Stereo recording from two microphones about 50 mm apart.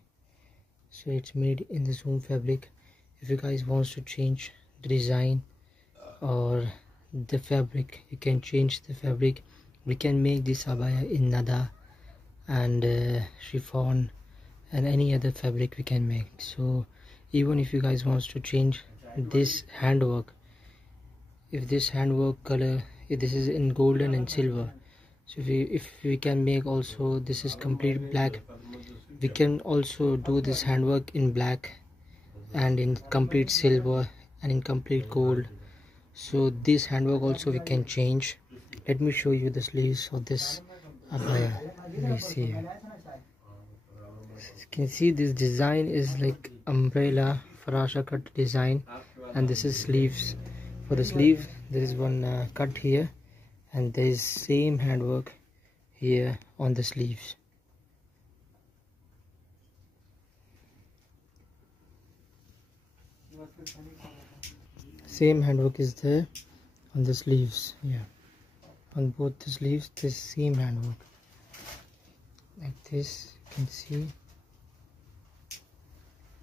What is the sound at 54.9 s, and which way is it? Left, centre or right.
Speech, left.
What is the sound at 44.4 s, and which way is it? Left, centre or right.
Speech, left.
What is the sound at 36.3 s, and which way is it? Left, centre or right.
Speech, centre.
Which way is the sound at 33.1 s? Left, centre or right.
Centre.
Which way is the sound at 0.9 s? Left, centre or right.
Left.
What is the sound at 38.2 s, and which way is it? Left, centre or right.
Speech, left.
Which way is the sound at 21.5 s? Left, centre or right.
Centre.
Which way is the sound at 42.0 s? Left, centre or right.
Left.